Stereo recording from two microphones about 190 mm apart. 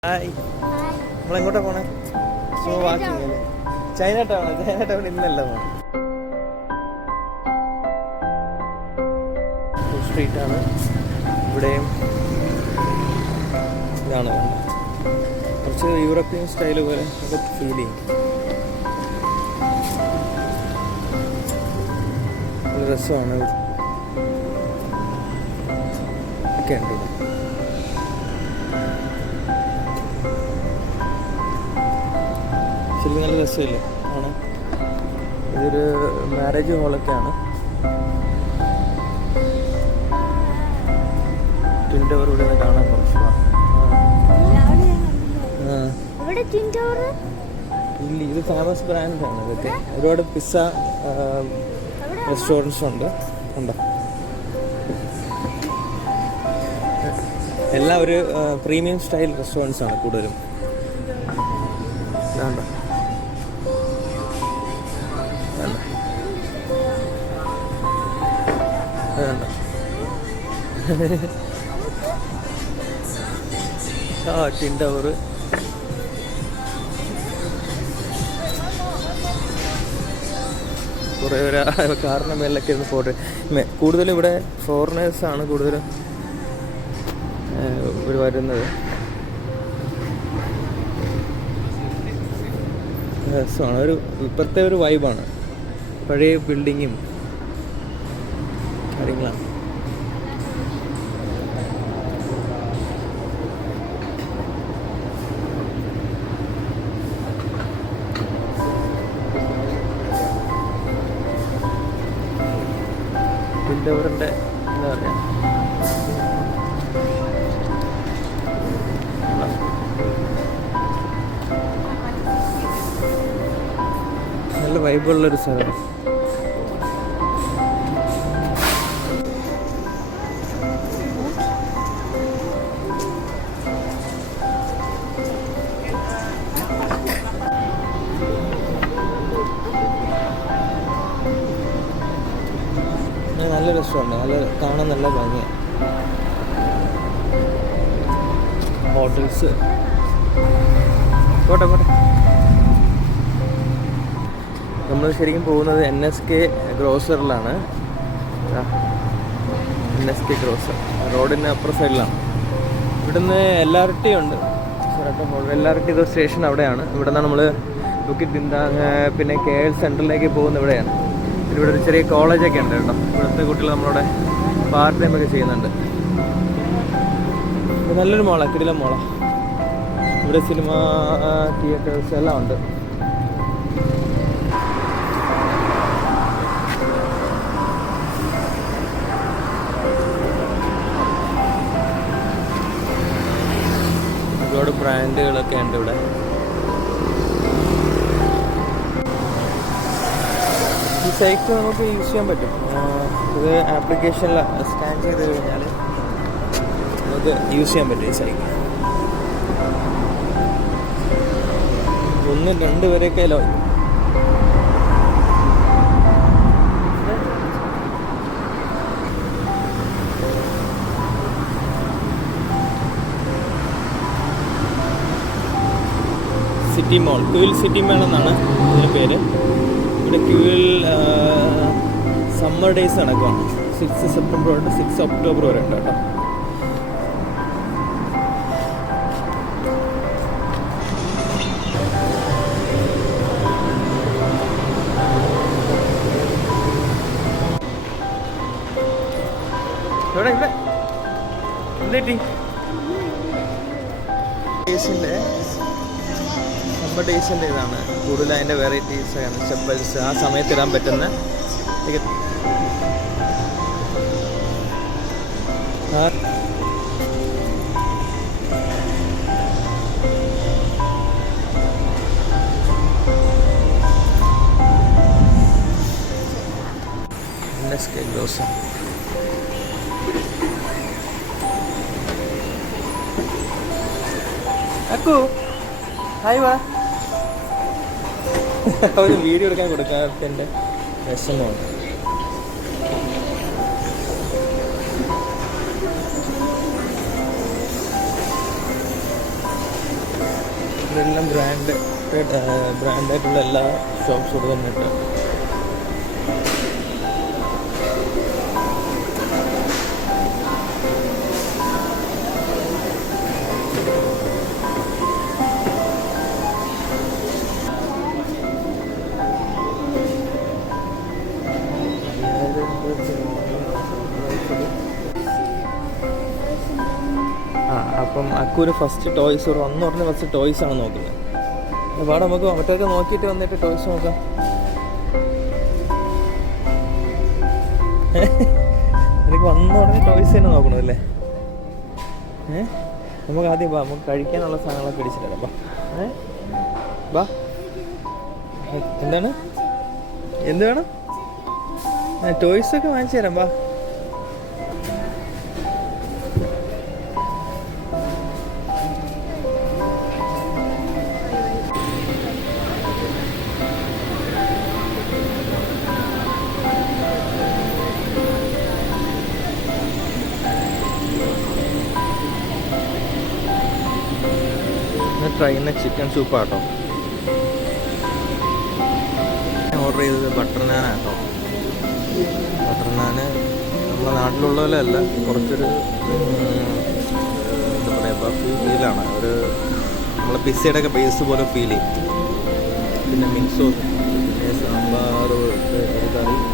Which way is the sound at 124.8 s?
50° right (ahead or behind).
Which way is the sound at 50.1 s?
40° right (ahead or behind).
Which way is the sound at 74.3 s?
5° right (ahead or behind).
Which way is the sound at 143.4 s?
30° right (ahead or behind).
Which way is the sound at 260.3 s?
25° right (ahead or behind).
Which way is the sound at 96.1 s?
45° right (ahead or behind).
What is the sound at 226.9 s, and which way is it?
Mantra, 35° right (ahead or behind).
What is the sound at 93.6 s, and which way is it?
Speech, 45° right (ahead or behind).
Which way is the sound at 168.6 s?
5° right (ahead or behind).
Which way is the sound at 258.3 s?
20° right (ahead or behind).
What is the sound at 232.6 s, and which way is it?
Speech, 45° right (ahead or behind).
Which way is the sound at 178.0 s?
30° right (ahead or behind).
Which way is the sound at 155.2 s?
15° right (ahead or behind).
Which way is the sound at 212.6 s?
30° right (ahead or behind).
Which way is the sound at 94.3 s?
35° right (ahead or behind).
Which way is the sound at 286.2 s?
15° right (ahead or behind).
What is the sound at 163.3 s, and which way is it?
Speech, 30° right (ahead or behind).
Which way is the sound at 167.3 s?
20° right (ahead or behind).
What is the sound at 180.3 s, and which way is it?
Speech, 30° right (ahead or behind).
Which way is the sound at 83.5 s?
20° right (ahead or behind).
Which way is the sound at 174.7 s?
15° right (ahead or behind).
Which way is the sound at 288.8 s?
20° right (ahead or behind).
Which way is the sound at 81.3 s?
Centre (ahead or behind).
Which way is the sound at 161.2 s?
15° right (ahead or behind).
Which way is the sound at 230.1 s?
40° right (ahead or behind).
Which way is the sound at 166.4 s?
10° right (ahead or behind).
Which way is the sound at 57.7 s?
45° right (ahead or behind).